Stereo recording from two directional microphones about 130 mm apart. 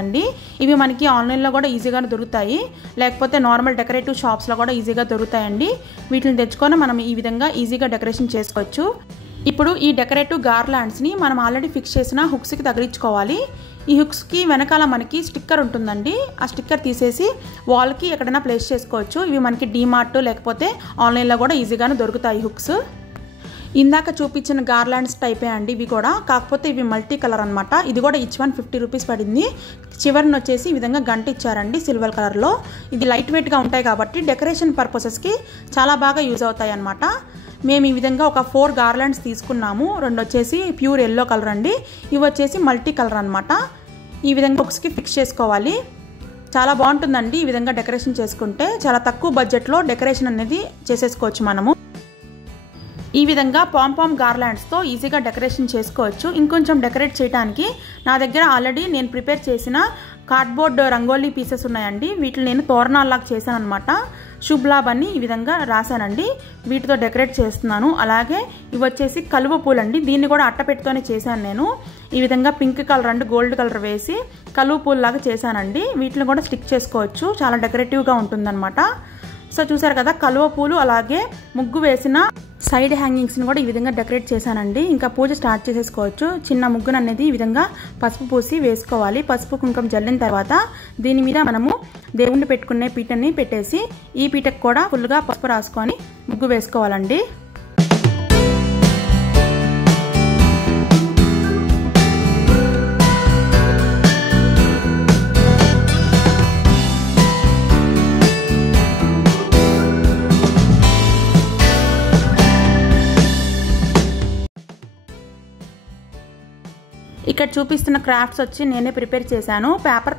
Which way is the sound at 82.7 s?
30° left (ahead or behind).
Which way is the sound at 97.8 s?
Centre (ahead or behind).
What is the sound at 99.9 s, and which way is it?
Music, centre (ahead or behind).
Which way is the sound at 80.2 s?
15° left (ahead or behind).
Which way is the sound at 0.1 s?
25° left (ahead or behind).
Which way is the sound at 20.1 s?
30° left (ahead or behind).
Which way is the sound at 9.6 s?
35° left (ahead or behind).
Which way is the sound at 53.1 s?
35° left (ahead or behind).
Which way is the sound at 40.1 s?
20° left (ahead or behind).